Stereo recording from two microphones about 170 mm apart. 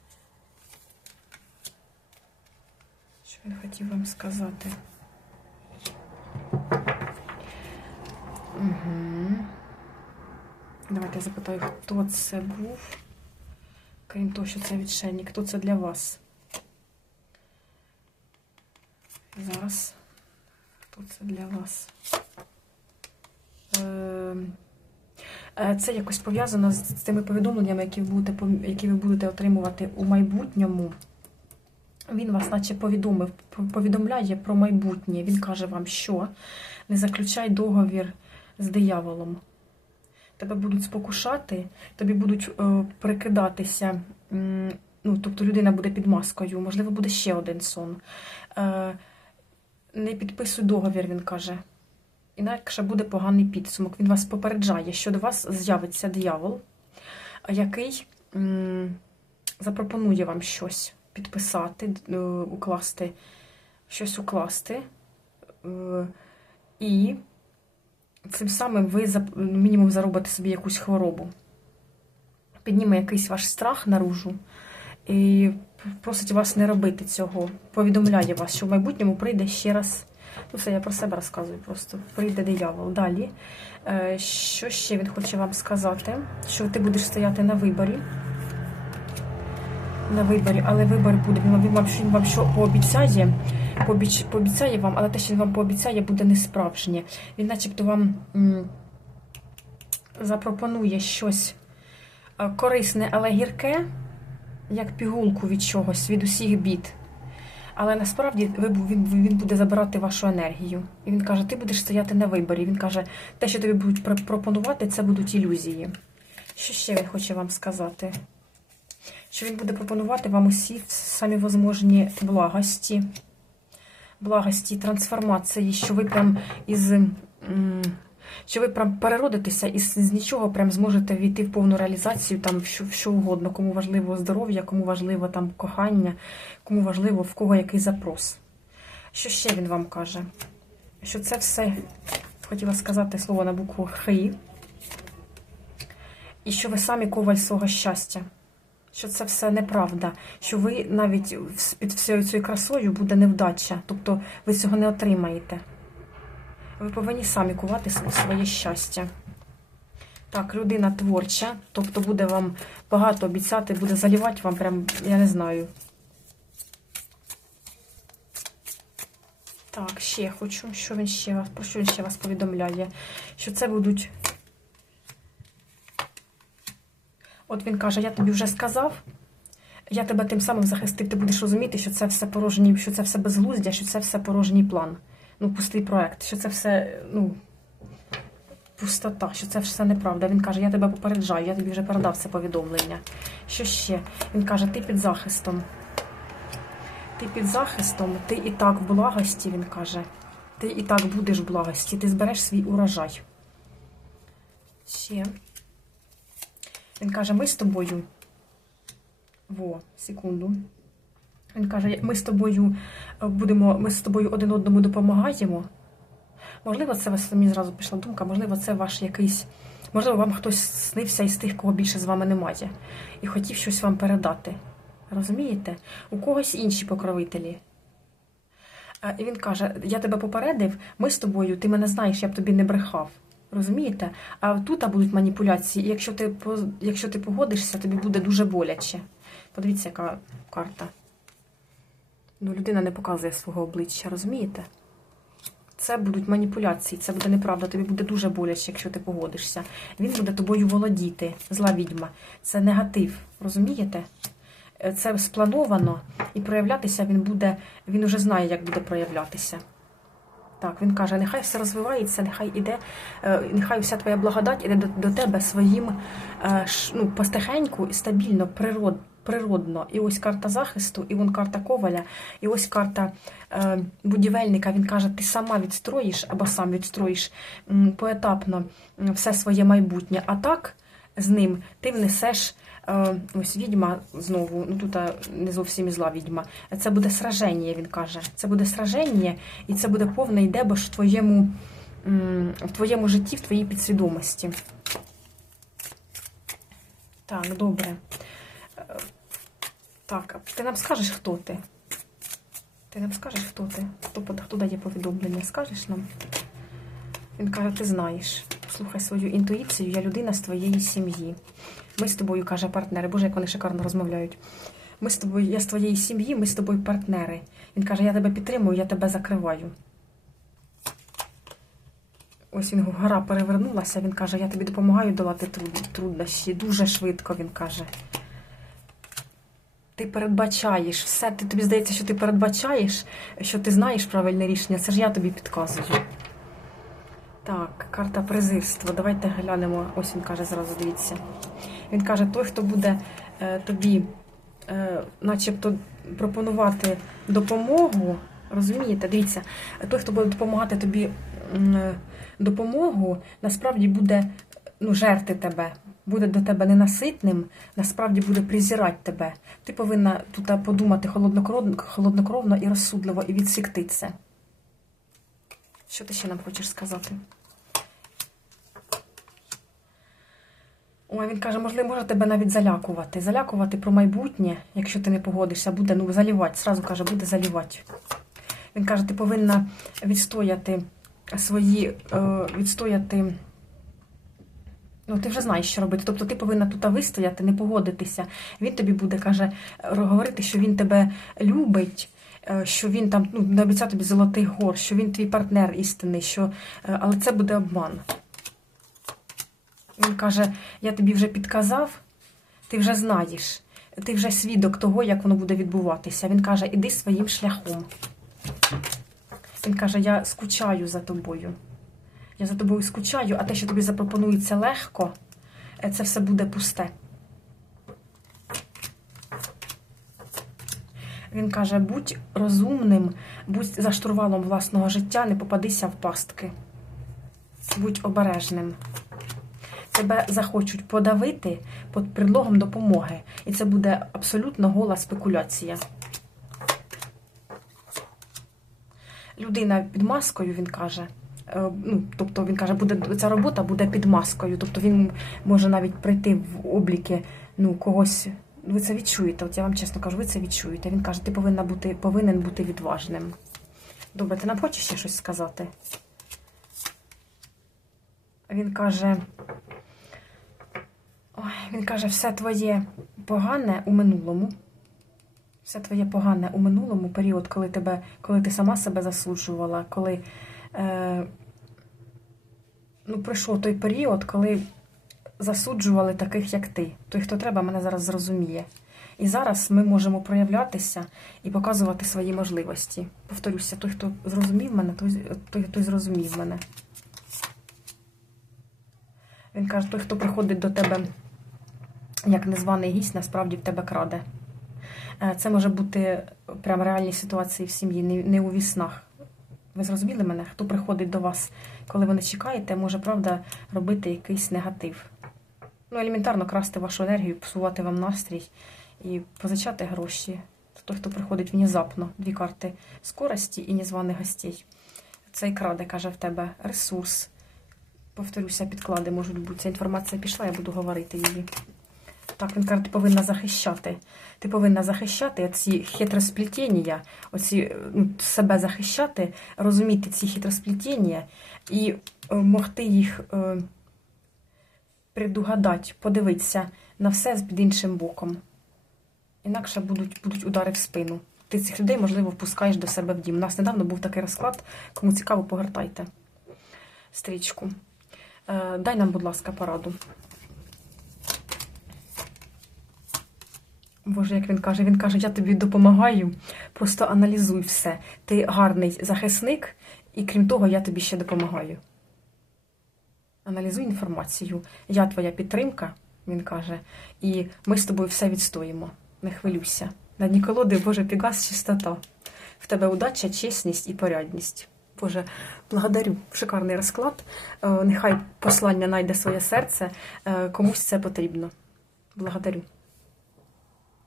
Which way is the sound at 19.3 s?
Centre (ahead or behind).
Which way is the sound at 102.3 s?
5° left (ahead or behind).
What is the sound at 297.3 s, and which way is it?
Speech, centre (ahead or behind).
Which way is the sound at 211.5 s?
5° left (ahead or behind).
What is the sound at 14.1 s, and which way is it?
Speech, centre (ahead or behind).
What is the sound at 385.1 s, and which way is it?
A woman's voice, 10° left (ahead or behind).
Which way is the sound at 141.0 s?
15° left (ahead or behind).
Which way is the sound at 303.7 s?
10° left (ahead or behind).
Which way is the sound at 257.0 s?
5° left (ahead or behind).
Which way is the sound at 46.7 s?
5° left (ahead or behind).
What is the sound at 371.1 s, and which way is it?
Speech, 5° left (ahead or behind).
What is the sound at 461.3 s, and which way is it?
Speech, 5° left (ahead or behind).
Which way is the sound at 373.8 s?
5° left (ahead or behind).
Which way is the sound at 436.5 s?
5° left (ahead or behind).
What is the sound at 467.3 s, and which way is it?
Speech, 10° left (ahead or behind).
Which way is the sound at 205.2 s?
5° left (ahead or behind).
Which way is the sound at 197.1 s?
10° left (ahead or behind).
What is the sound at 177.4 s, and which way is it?
Speech, 5° left (ahead or behind).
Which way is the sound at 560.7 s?
10° left (ahead or behind).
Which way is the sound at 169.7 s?
5° left (ahead or behind).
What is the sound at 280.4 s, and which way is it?
Speech, 5° left (ahead or behind).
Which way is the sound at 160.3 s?
10° left (ahead or behind).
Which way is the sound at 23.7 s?
Centre (ahead or behind).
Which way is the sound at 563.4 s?
10° left (ahead or behind).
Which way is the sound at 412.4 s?
10° left (ahead or behind).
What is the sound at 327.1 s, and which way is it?
A woman's voice, 15° left (ahead or behind).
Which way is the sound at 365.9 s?
5° left (ahead or behind).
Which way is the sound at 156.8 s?
10° left (ahead or behind).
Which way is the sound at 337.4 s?
5° left (ahead or behind).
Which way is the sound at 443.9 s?
5° left (ahead or behind).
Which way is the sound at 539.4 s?
10° left (ahead or behind).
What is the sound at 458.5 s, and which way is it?
Speech, 10° left (ahead or behind).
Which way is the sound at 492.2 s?
10° left (ahead or behind).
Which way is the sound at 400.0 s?
10° left (ahead or behind).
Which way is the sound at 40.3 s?
5° left (ahead or behind).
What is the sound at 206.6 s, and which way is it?
Speech, 10° left (ahead or behind).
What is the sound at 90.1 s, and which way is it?
Speech, 15° left (ahead or behind).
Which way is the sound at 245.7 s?
5° left (ahead or behind).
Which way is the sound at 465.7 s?
10° left (ahead or behind).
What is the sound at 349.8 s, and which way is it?
A woman's voice, 15° left (ahead or behind).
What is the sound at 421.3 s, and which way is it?
A woman's voice, 5° left (ahead or behind).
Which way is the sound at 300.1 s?
10° left (ahead or behind).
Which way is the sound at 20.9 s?
5° left (ahead or behind).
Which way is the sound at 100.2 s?
Centre (ahead or behind).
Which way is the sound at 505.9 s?
5° left (ahead or behind).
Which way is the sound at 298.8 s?
5° left (ahead or behind).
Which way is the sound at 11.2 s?
Centre (ahead or behind).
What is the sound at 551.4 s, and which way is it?
Typewriter, 10° left (ahead or behind).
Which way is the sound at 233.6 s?
5° left (ahead or behind).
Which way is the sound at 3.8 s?
5° left (ahead or behind).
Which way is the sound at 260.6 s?
Centre (ahead or behind).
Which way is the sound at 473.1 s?
10° left (ahead or behind).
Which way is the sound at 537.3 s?
10° left (ahead or behind).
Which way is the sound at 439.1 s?
5° left (ahead or behind).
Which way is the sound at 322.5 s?
10° left (ahead or behind).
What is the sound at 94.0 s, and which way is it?
A woman's voice, 10° left (ahead or behind).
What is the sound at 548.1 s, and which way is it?
Speech, 5° left (ahead or behind).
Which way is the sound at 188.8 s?
Centre (ahead or behind).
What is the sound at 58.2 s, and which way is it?
Speech, centre (ahead or behind).